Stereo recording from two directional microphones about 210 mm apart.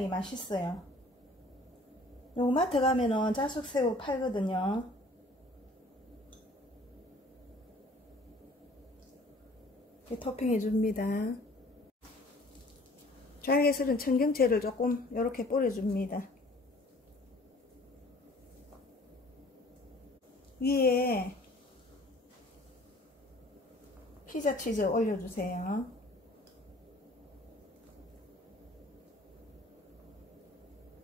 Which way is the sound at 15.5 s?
45° left (ahead or behind).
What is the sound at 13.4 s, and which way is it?
A woman's voice, 45° left (ahead or behind).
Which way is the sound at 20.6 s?
45° left (ahead or behind).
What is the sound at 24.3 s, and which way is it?
A woman's voice, 40° left (ahead or behind).